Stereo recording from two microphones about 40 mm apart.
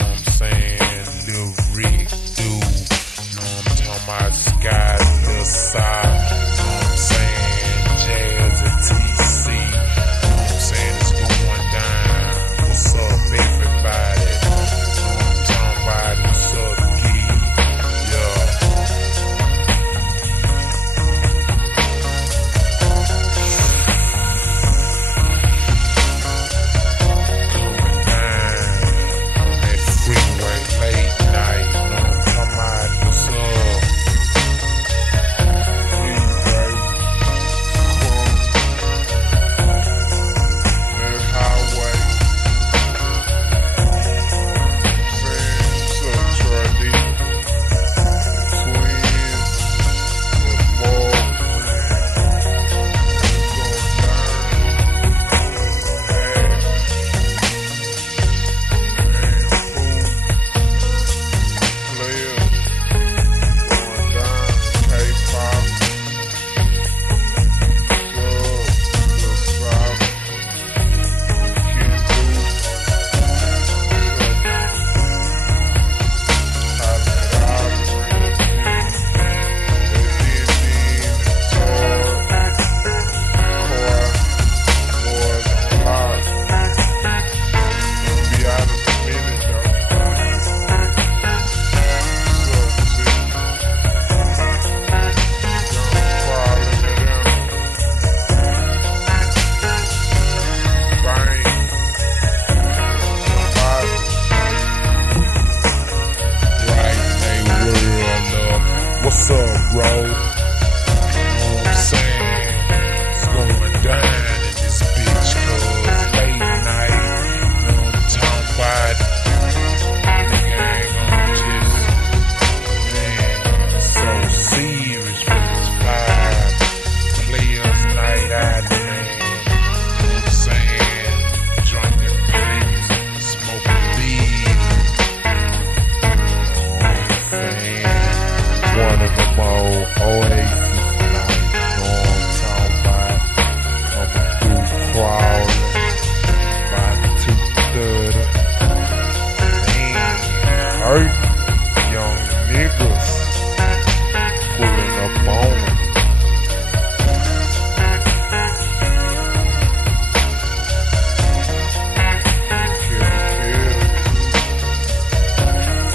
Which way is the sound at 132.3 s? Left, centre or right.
Left.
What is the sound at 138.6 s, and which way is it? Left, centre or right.
Music, left.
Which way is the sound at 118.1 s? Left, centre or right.
Left.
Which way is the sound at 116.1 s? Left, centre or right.
Left.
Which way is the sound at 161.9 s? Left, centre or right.
Left.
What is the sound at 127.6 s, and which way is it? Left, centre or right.
Music, left.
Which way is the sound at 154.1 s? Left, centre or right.
Left.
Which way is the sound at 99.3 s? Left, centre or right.
Centre.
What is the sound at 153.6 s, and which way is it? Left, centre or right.
Music, left.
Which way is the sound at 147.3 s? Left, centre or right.
Left.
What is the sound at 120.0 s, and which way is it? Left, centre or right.
Music, left.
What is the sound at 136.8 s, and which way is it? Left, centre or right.
Music, left.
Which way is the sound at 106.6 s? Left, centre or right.
Centre.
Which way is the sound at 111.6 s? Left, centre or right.
Centre.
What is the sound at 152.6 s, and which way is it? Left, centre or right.
Music, left.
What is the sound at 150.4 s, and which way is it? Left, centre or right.
Music, left.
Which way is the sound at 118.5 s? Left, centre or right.
Centre.